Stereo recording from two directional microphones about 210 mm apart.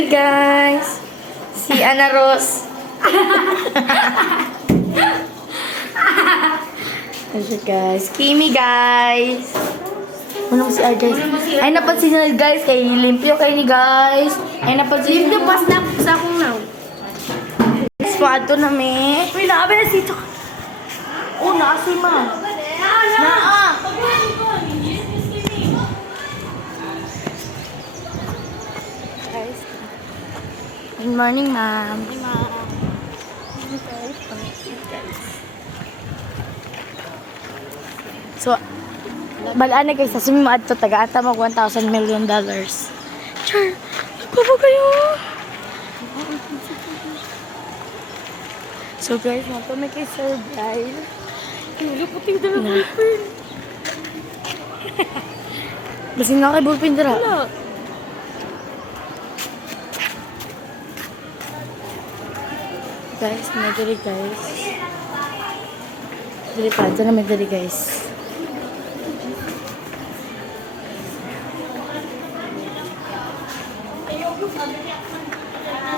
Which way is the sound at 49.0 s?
5° right (ahead or behind).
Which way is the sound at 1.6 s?
5° left (ahead or behind).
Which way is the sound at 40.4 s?
10° left (ahead or behind).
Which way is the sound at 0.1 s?
5° left (ahead or behind).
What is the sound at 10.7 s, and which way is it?
A woman's voice, 10° left (ahead or behind).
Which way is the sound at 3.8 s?
10° left (ahead or behind).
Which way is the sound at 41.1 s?
15° left (ahead or behind).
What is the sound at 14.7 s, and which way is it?
A woman's voice, 30° left (ahead or behind).